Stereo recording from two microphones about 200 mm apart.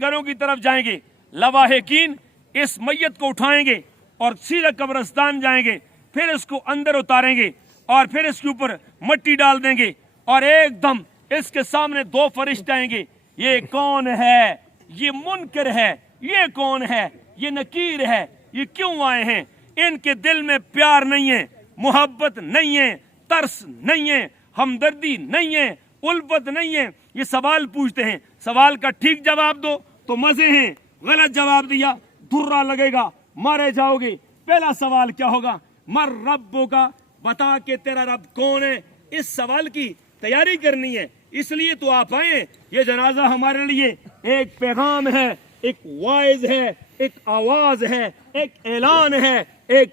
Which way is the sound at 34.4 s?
35° left (ahead or behind).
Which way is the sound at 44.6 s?
10° right (ahead or behind).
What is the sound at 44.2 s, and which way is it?
A man's voice, 10° left (ahead or behind).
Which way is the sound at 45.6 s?
35° right (ahead or behind).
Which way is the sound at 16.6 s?
10° left (ahead or behind).